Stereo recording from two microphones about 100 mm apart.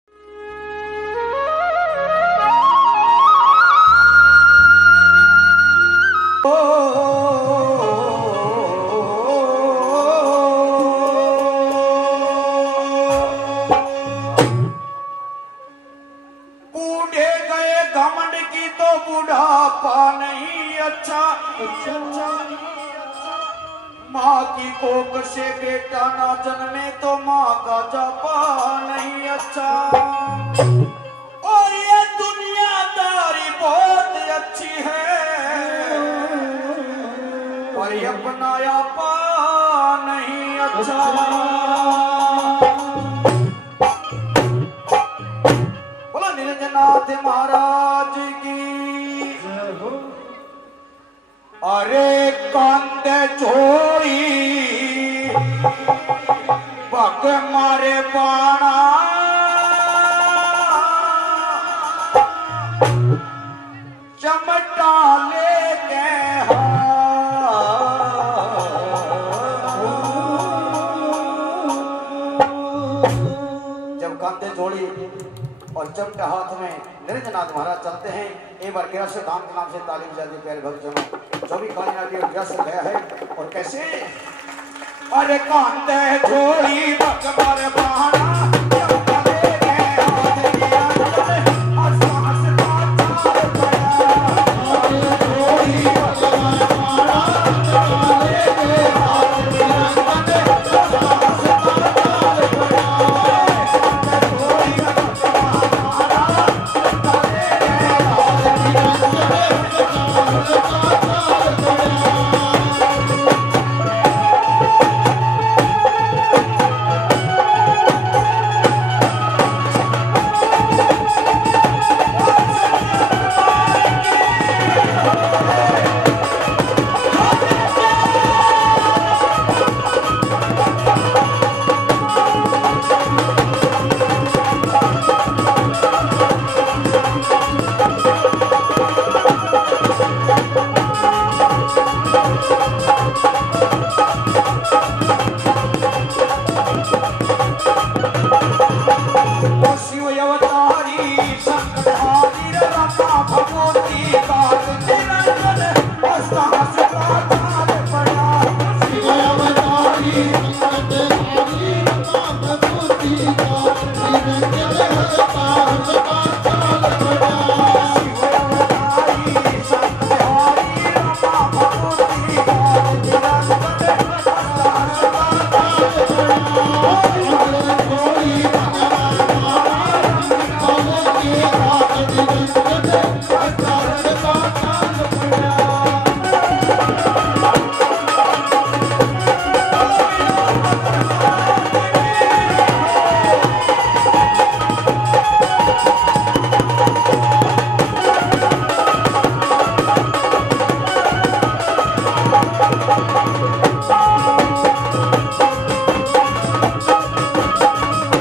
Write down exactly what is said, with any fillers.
माँ की कोख से बेटा ना जन्मे तो माँ का जापा नहीं अच्छा। और ये दुनियादारी बहुत अच्छी है पर अपना आपा नहीं अच्छा। बोला निरंजनाथ महाराज की। अरे कांदे छोरी पग मारे बाणा चमटा ले गए जब कांदे जोड़ी और चमटा हाथ में निरंजनाथ महाराज चलते हैं। एक बार गिरस धाम के नाम से तालीम जाती प्यारे भक्तजनों जो भी कायनात में गिरस गया है और कैसे। अरे कांदे छोड़ी पग मारे बाणा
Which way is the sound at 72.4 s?
15° right (ahead or behind).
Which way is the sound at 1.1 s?
Centre (ahead or behind).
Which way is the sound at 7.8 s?
15° right (ahead or behind).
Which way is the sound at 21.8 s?
20° right (ahead or behind).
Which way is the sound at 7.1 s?
20° right (ahead or behind).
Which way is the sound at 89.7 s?
15° right (ahead or behind).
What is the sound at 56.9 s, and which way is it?
Speech, 15° right (ahead or behind).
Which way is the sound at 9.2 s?
20° right (ahead or behind).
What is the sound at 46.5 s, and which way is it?
Music, 15° right (ahead or behind).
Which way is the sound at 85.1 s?
15° right (ahead or behind).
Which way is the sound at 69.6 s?
20° right (ahead or behind).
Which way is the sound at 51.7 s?
20° right (ahead or behind).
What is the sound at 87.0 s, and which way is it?
Music, 25° left (ahead or behind).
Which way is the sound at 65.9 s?
20° right (ahead or behind).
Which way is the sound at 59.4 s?
20° right (ahead or behind).